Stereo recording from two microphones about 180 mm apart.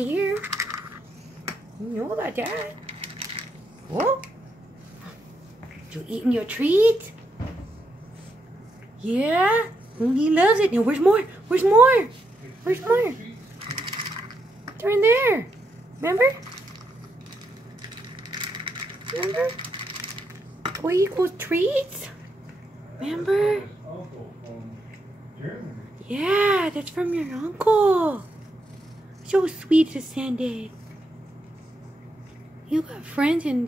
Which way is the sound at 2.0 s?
10° right (ahead or behind).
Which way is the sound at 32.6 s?
5° right (ahead or behind).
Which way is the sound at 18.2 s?
25° right (ahead or behind).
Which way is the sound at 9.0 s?
5° right (ahead or behind).